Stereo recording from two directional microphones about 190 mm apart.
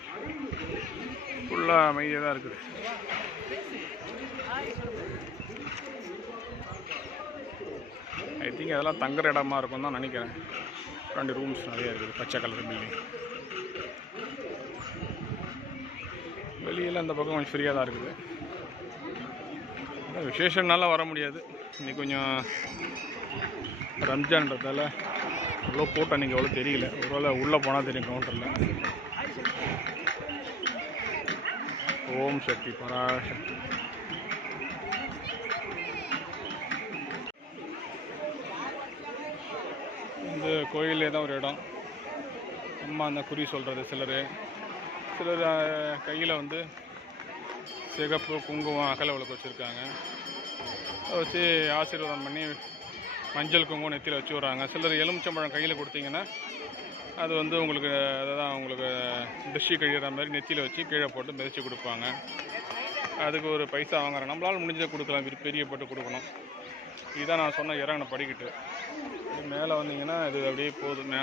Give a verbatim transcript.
ஃபுல்லாக அமைதியாக தான் இருக்குது. ஐ திங்க் அதெல்லாம் தங்குற இடமா இருக்கும் தான் நினைக்கிறேன். ரெண்டு ரூம்ஸ் நிறைய இருக்குது, பச்சை கலர் பில்டிங். வெளியில் அந்த பக்கம் கொஞ்சம் ஃப்ரீயாக தான் இருக்குது. விசேஷனால வர முடியாது. இன்றைக்கி கொஞ்சம் ரம்ஜான்றதால அவ்வளோ கூட்டம் இன்றைக்கி அவ்வளோ தெரியல. ஒருவேளை உள்ளே போனால் தெரியும் கவுண்டரில். ஓம் சக்தி பராசக்தி. இந்த கோயிலே தான் ஒரு இடம். அம்மா அந்த குறி சொல்கிறது. சிலர் சிலர் கையில் வந்து சிகப்பு குங்குமம் அகல விளக்கு வச்சுருக்காங்க. அதை வச்சு ஆசீர்வாதம் பண்ணி மஞ்சள் குங்குமம் நெத்தியில் வச்சு விட்றாங்க. சிலர் எலுமிச்சம்பழம் கையில் கொடுத்தீங்கன்னா அது வந்து உங்களுக்கு அதை தான் உங்களுக்கு டிஷ்ஷி கழிகிற மாதிரி நெத்தியில் வச்சு கீழே போட்டு மிதித்து கொடுப்பாங்க. அதுக்கு ஒரு பைசா வாங்குறேன். நம்மளால் முடிஞ்சதை கொடுக்கலாம், பெரிய போட்டு கொடுக்கணும். இதுதான் நான் சொன்ன இறங்கின படிக்கிட்டு. மேலே வந்தீங்கன்னா இது அப்படியே போகுது. மேலே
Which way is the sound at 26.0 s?
10° left (ahead or behind).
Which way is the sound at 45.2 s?
10° right (ahead or behind).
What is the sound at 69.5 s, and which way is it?
Speech, 15° right (ahead or behind).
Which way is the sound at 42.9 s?
10° right (ahead or behind).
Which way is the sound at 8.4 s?
5° right (ahead or behind).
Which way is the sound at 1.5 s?
Centre (ahead or behind).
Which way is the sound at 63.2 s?
10° right (ahead or behind).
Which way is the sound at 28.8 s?
70° left (ahead or behind).